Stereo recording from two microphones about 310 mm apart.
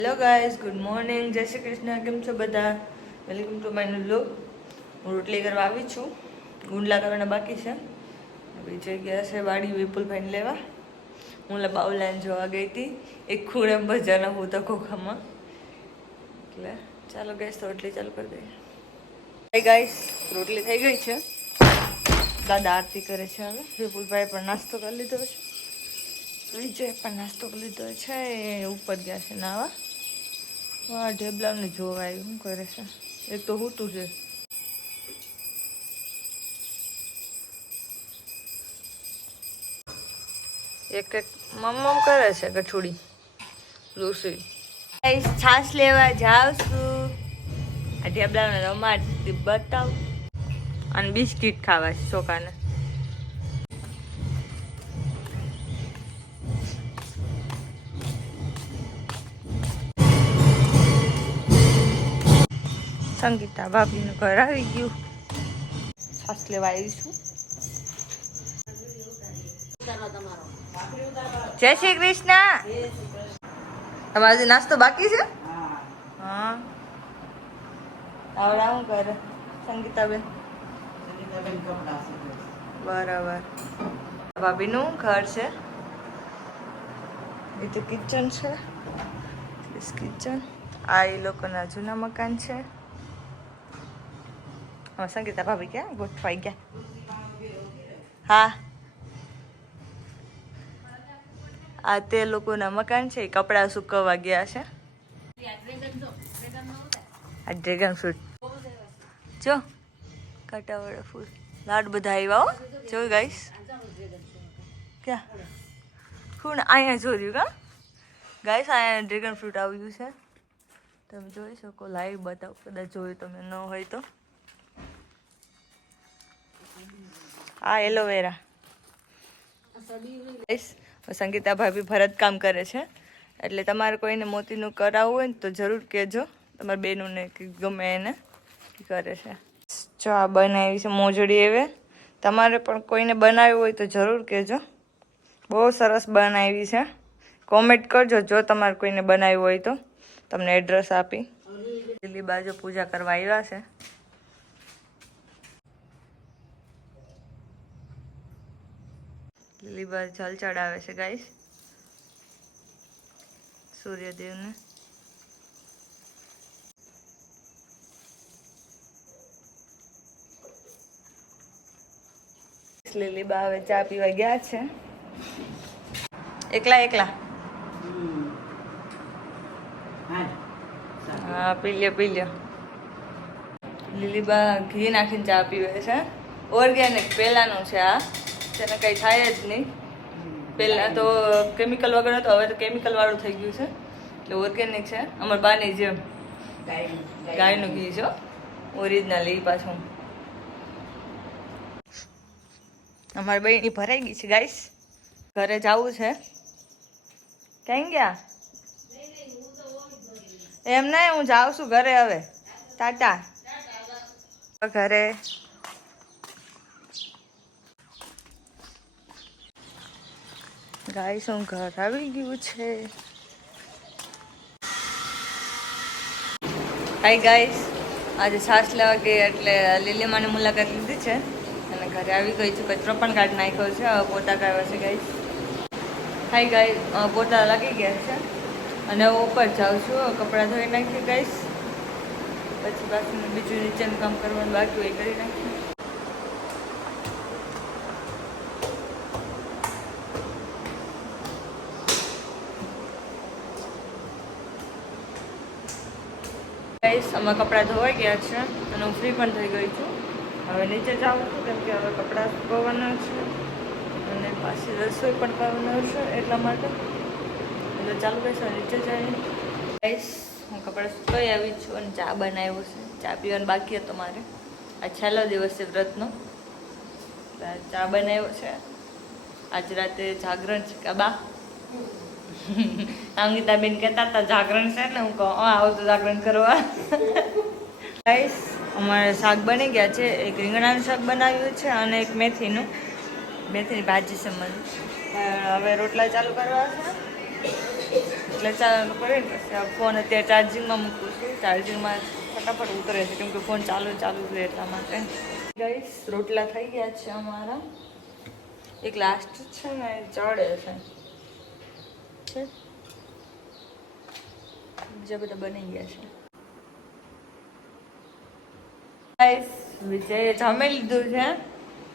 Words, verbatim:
Hello guys, good morning, જય શ્રી કૃષ્ણ. કેમ છો બધા? Welcome to my new vlog. હું રોટલી કરવા આવી છું, ગુંડલા કરવાના બાકી છે. બીજી ગયા છે વાડી વિપુલભાઈને લેવા. હું બાઉલાન જોવા ગઈ હતી, એક ખૂણે ભજાના હું તો ખોખામાં. એટલે ચાલો ગેસ તો રોટલી ચાલુ કરી દઈએ. હાય ગાઈઝ, રોટલી થઈ ગઈ છે. દાદા આરતી કરે છે. હવે વિપુલભાઈ પણ નાસ્તો કરી લીધો છે, વિજય પણ નાસ્તો કરી લીધો છે. ઉપર ગયા છે નાવા. વાહ, ઢેબલાને જોવા આવ્યું. શું કરે છે? એક તો હૂતું છે. એક એક મમ્મ કરે છે ગઠુડી લુસી. છાશ લેવા જાવ છું. આ ઢેબલાને રમાડતી બતાવ. અને બિસ્કીટ ખાવા છે છોકરાને. સંગીતા ભાભીનું ઘર આવી ગયું. છાશ લેવા આવીશું. જય શ્રી કૃષ્ણ. તમારો નાસ્તો બાકી છે? હા. આવડા શું કરે સંગીતાબેન? બરાબર. ભાભીનું ઘર છે. એ તો કિચન છે. કિચન. આ એ લોકોના જૂના મકાન છે. સંગીતા ભાભી ક્યાં ગોઠવાઈ ગયા? હા, આ તે લોકોના મકાન છે. કપડા સુકવવા ગયા છે. આ ડ્રેગન ફ્રૂટ જો, કાંટાવાળા ફૂલ. લાડ બધા આવ્યા હો. જો ગાઈસ, ક્યાં ફૂલ અહીંયા જોયું કા ગાઈસ? અહીંયા ડ્રેગન ફ્રૂટ આવ્યું છે. તમે જોઈ શકો. લાઈવ બતાવો, કદાચ જોયું તમે ન હોય તો. આ એલોવેરા. સંગીતા ભાભી ભરત કામ કરે છે. એટલે તમારે કોઈને મોતીનું કરાવવું હોય ને તો જરૂર કહેજો. તમારા બેનોને ગમે એને કરે છે. જો આ બનાવી છે મોજડી. હવે તમારે પણ કોઈને બનાવ્યું હોય તો જરૂર કહેજો. બહુ સરસ બનાવી છે. કોમેન્ટ કરજો જો તમારે કોઈને બનાવ્યું હોય તો. તમને એડ્રેસ આપી. પેલી બાજુ પૂજા કરવા આવ્યા છે. લીલી બાજુ જલ ચડાવે છે ગાઈસ. સૂર્યદેવને લીલી બા હવે ચા પીવા ગયા છે એકલા એકલા હા પી લ્યો પી લ્યો લીલી બા ઘી નાખીને ચા પીવે છે ઓર્ગેનિક પહેલાનું છે આ તેને કંઈ થાય જ નહીં પહેલાં તો કેમિકલ વગર હતું હવે તો કેમિકલ વાળું થઈ ગયું છે એટલે ઓર્ગેનિક છે અમારા બાની જેમ ગાયનું ઘી છે ઓરિજિનલ એ પાછું અમારી બહેની ભરાઈ ગઈ છે ગાઈસ ઘરે જવું છે ક્યાં ગયા એમ નહીં હું જાઉં છું ઘરે હવે ટાટા ઘરે ગાઈસ હું ઘર આવી ગયું છે હાય ગાઈસ આજે છાશ લેવા ગઈ એટલે લીલીમાની મુલાકાત લીધી છે અને ઘરે આવી ગઈ છું કચરો પણ કાઢી નાખ્યો છે હવે પોતા કાઢવા છે ગાઈસ હાય ગાઈસ પોતા લાગી ગયા છે અને હું ઉપર જાઉં છું કપડાં ધોઈ નાખીએ ગાઈસ પછી પાછું બીજું નીચેનું કામ કરવાનું બાકી હોય કરી નાખીએ ગાઈસ આમાં કપડાં ધોવાઈ ગયા છે અને હું ફ્રી પણ થઈ ગઈ છું હવે નીચે જાઉં છું કેમ કે હવે કપડાં સુકવવાના છે અને પાછી રસોઈ પણ કરવાના છે એટલા માટે એટલે ચાલુ રહેશે નીચે જઈએ ગાઈસ હું કપડાં સુકાઈ આવી છું અને ચા બનાવ્યું છે ચા પીવાનું બાકી હતો મારે આ છેલ્લો દિવસ છે વ્રતનો ચા બનાવ્યો છે આજ રાતે જાગરણ છે કે બા અંકિતાબેન કહેતા હતા જાગરણ છે ને હું કહું આવું તો જાગરણ કરવા ગાઈસ અમારે શાક બની ગયા છે એક રીંગણાનું શાક બનાવ્યું છે અને એક મેથીનું મેથીની ભાજી છે મને હવે રોટલા ચાલુ કરવા છે એટલે ચાલુ કરીને પછી ફોન અત્યારે ચાર્જિંગમાં મૂકું છું ચાર્જિંગમાં ફટાફટ ઉતરે છે કેમ કે ફોન ચાલુ ચાલુ છે એટલા માટે ગાઈસ રોટલા થઈ ગયા છે અમારા એક લાસ્ટ છે ને ચડે છે બીજા બધા બની ગયા છે ગાઈસ વિજયે જમી લીધું છે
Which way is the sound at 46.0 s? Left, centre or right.
Centre.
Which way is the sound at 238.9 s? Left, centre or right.
Centre.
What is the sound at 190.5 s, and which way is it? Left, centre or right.
A woman's voice, centre.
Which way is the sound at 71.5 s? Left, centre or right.
Centre.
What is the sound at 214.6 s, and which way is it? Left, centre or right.
Speech, centre.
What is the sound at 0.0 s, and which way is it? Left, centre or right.
A man's voice, centre.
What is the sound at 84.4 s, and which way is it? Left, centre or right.
A woman's voice, centre.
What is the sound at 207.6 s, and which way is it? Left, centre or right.
Speech, centre.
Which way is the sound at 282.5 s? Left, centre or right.
Centre.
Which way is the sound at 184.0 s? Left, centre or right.
Centre.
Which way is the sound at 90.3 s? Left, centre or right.
Centre.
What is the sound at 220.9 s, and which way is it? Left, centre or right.
Speech, centre.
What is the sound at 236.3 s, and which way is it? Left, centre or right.
Speech, centre.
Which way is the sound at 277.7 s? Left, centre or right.
Centre.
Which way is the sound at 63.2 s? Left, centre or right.
Centre.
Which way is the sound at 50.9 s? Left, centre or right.
Centre.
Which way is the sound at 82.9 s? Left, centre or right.
Centre.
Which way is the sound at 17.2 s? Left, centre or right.
Centre.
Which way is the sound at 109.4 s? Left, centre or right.
Centre.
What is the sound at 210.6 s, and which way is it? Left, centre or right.
Speech, centre.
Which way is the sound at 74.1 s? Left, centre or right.
Centre.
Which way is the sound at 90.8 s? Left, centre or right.
Centre.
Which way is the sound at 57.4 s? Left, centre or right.
Centre.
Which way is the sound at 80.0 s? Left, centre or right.
Centre.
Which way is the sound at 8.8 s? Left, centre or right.
Centre.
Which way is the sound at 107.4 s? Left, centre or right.
Centre.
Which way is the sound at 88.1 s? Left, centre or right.
Centre.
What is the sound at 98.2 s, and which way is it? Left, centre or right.
Speech, centre.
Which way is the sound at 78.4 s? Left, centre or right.
Centre.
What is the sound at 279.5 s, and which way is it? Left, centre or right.
A woman's voice, centre.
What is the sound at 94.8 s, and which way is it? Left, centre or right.
A woman's voice, centre.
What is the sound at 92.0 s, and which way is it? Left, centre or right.
Speech, centre.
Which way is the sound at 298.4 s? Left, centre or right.
Centre.